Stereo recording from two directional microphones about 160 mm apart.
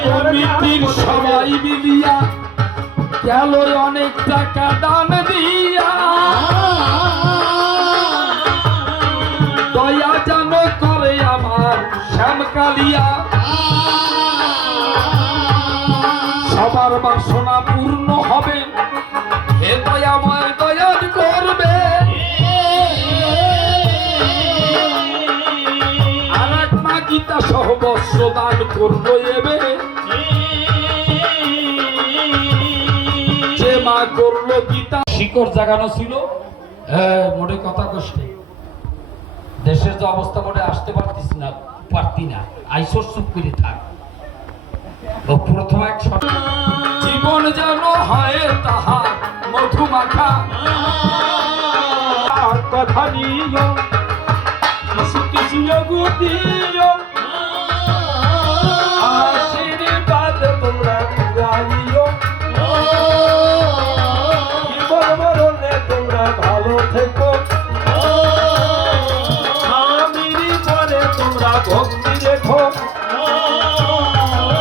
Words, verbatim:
কমিটির সবাই মিলিয়া গেল অনেক টাকা দান দিয়া দয়া যেন করে আমার শ্যামকালিয়া সবার বাসনা পূর্ণ হবে হে দয়াময় দয়া করবে আর এক মা গীতা সহ বস্ত্র দান করবো এবে যে মা করলো গীতা শিকড় জাগানো ছিল হ্যাঁ মোটে কথা কষ্টে দেশের যে অবস্থা মোটে আসতে পারতিস না পারতি না আইসর চুপ করে থাক ও প্রথম এক জীবন যেন হয় তাহার মধুমাখা কথা নিও কিছু গুদিও আশীর্বাদ তোমরা গাইও জীবন মরণে তোমরা ভালো থেকো আমির পরে তোমরা ভক্তি রেখো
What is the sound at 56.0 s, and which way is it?
Music, 15° left (ahead or behind).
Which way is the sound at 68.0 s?
10° left (ahead or behind).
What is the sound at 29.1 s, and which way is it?
Music, 25° left (ahead or behind).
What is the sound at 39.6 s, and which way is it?
A man's voice, 35° left (ahead or behind).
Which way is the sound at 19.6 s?
20° left (ahead or behind).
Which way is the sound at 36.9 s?
30° left (ahead or behind).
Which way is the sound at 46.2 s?
15° left (ahead or behind).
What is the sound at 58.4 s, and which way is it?
Music, 15° left (ahead or behind).